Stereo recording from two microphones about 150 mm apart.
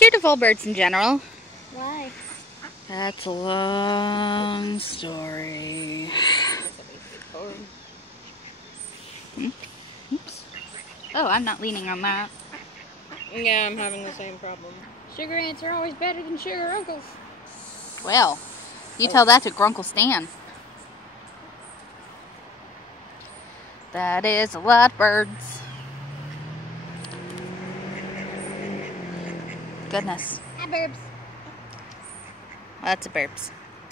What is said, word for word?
Scared of all birds in general. Why? That's a long story. Oops. Oh, I'm not leaning on that. Yeah, I'm having the same problem. Sugar ants are always better than sugar uncles. Well, you oh. tell that to Grunkle Stan. That is a lot of birds. Goodness. Hi, burbs. Lots of burps.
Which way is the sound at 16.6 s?
60° left (ahead or behind).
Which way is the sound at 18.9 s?
20° left (ahead or behind).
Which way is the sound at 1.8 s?
70° left (ahead or behind).